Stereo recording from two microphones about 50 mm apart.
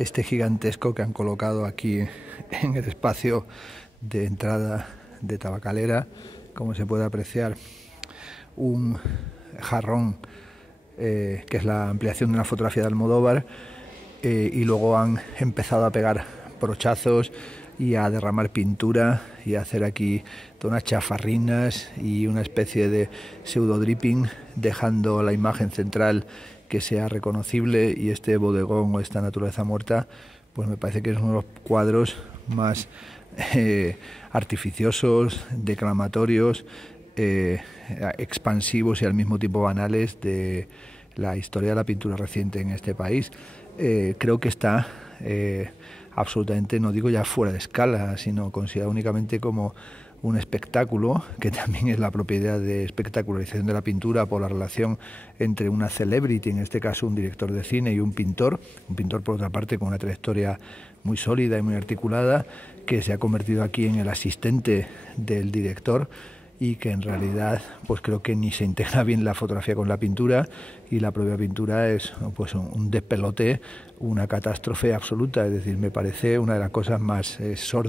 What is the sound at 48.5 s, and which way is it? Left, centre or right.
Speech, left.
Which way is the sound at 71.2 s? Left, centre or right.
Left.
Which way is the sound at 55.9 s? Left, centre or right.
Left.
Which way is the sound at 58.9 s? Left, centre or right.
Left.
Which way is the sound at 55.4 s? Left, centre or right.
Left.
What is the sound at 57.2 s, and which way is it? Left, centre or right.
Speech, left.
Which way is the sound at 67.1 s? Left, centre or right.
Centre.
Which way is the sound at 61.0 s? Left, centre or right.
Left.